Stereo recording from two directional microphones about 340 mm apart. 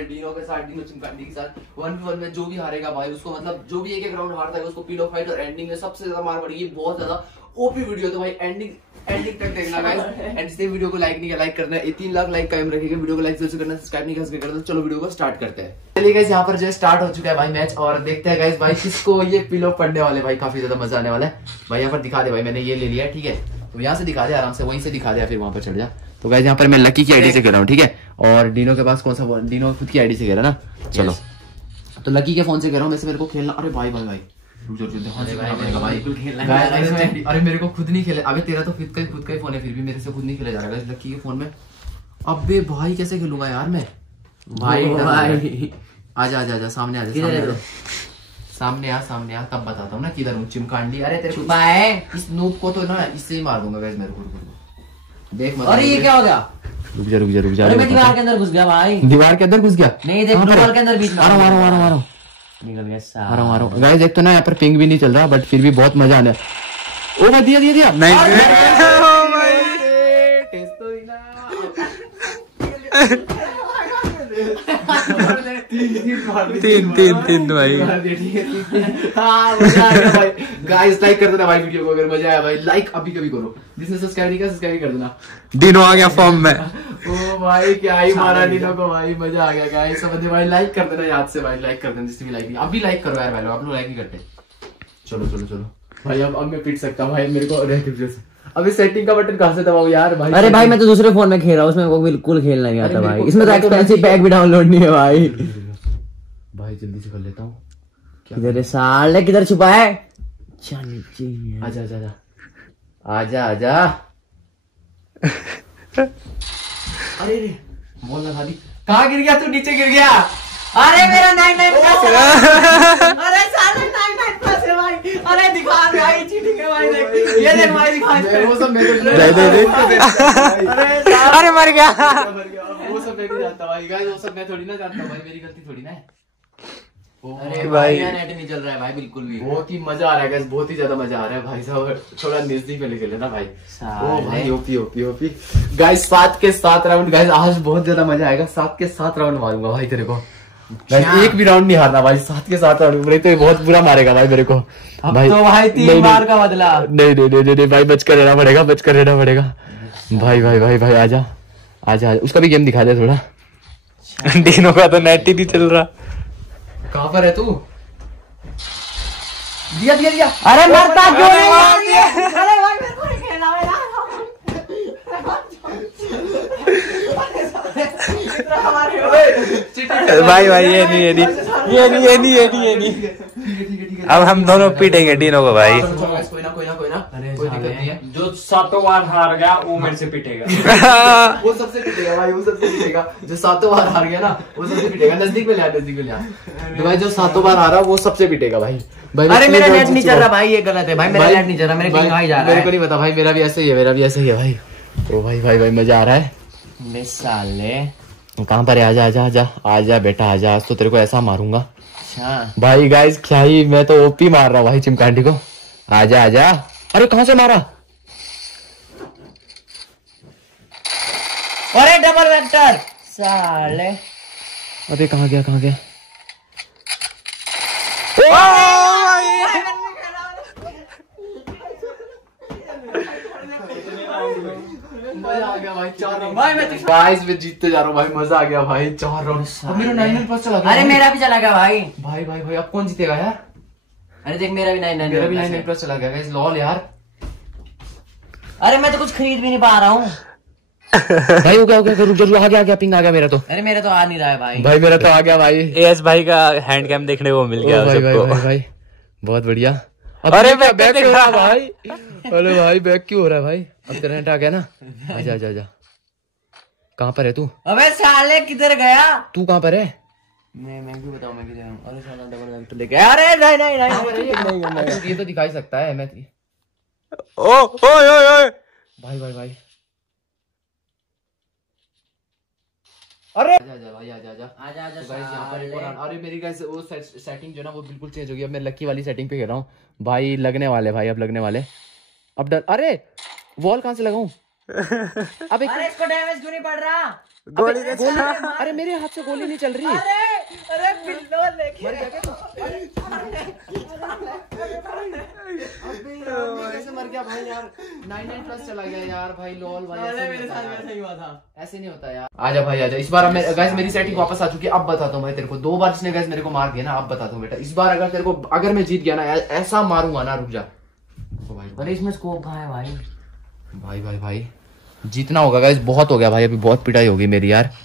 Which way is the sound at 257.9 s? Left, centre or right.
Right.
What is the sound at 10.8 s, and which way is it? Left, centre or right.
Speech, right.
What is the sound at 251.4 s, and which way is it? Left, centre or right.
A man's voice, right.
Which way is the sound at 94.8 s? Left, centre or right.
Centre.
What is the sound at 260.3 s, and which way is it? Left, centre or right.
A man's voice, centre.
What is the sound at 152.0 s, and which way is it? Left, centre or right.
Speech, centre.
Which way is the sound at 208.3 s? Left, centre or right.
Right.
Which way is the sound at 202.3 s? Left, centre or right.
Centre.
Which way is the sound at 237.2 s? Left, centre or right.
Centre.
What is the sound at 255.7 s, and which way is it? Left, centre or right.
A man's voice, centre.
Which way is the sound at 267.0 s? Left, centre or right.
Right.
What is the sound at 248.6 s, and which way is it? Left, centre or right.
A man's voice, centre.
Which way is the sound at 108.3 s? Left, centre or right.
Centre.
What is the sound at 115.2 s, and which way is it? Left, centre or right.
Speech, centre.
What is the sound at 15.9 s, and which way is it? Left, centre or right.
Speech, centre.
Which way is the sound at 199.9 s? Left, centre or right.
Right.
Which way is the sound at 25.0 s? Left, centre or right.
Centre.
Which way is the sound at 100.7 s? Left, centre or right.
Centre.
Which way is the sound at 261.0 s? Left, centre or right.
Right.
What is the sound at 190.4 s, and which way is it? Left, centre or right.
A man's voice, centre.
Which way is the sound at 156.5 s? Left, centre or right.
Right.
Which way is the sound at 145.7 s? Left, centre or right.
Centre.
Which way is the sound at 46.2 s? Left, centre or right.
Centre.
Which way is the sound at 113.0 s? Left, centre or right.
Centre.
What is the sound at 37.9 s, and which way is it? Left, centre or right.
A man's voice, centre.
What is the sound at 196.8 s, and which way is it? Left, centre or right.
Speech, centre.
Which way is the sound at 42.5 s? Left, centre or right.
Centre.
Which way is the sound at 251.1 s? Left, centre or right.
Centre.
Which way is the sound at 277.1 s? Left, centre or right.
Centre.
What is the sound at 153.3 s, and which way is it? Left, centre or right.
Speech, right.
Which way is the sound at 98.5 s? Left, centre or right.
Centre.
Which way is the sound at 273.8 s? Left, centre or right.
Centre.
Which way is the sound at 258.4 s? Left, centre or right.
Right.